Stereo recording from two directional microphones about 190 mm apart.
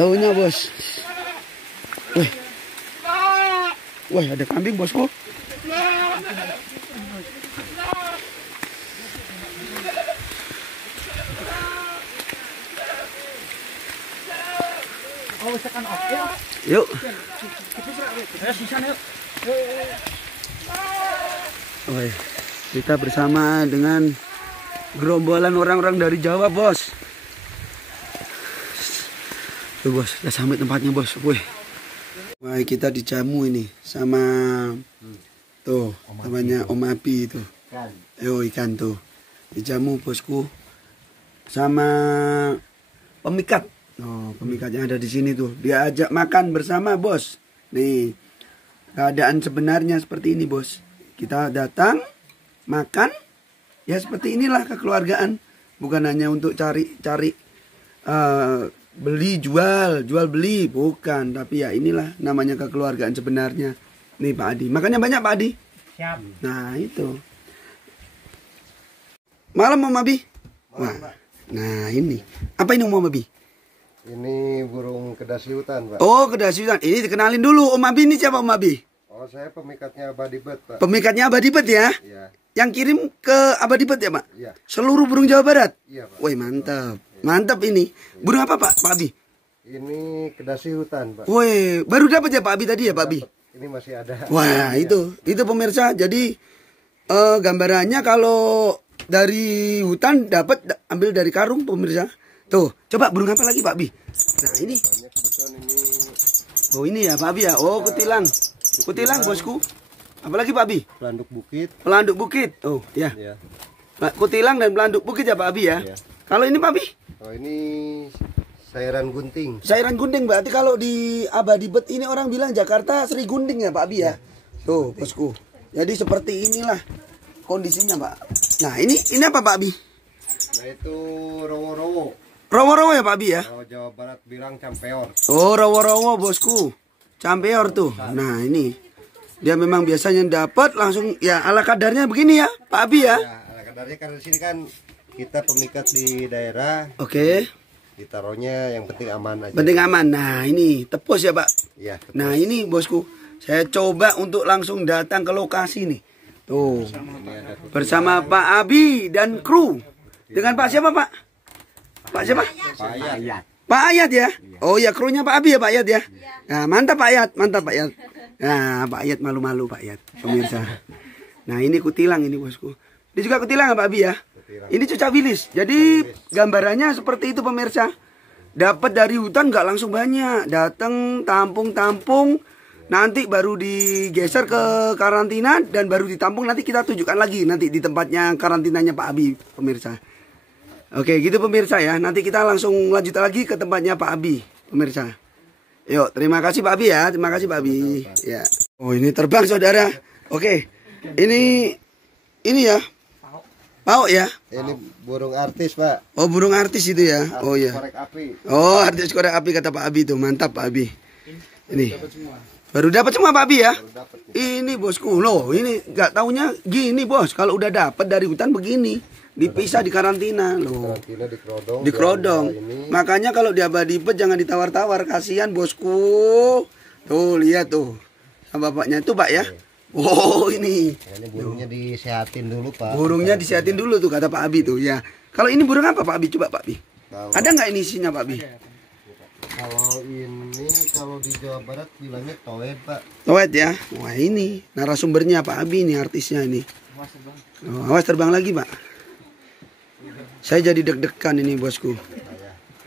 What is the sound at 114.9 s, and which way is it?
A man's voice, 5° right (ahead or behind).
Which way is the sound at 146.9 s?
5° right (ahead or behind).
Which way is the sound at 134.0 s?
60° left (ahead or behind).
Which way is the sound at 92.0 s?
5° right (ahead or behind).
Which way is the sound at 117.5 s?
30° left (ahead or behind).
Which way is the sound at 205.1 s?
35° right (ahead or behind).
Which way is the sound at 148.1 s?
30° left (ahead or behind).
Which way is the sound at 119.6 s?
20° right (ahead or behind).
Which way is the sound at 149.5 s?
5° right (ahead or behind).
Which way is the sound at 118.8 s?
10° left (ahead or behind).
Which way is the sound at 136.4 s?
20° right (ahead or behind).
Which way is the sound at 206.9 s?
Centre (ahead or behind).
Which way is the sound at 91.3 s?
Centre (ahead or behind).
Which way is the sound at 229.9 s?
Centre (ahead or behind).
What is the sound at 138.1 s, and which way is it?
A man's voice, centre (ahead or behind).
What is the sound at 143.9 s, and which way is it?
Speech, 50° left (ahead or behind).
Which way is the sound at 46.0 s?
Centre (ahead or behind).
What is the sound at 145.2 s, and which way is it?
Speech, 40° left (ahead or behind).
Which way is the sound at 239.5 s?
5° left (ahead or behind).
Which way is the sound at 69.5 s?
Centre (ahead or behind).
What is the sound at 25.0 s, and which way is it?
Speech, 10° right (ahead or behind).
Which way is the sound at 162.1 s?
10° left (ahead or behind).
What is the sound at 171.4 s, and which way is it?
A man's voice, 5° left (ahead or behind).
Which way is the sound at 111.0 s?
65° right (ahead or behind).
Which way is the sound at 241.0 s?
Centre (ahead or behind).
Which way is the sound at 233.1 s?
10° right (ahead or behind).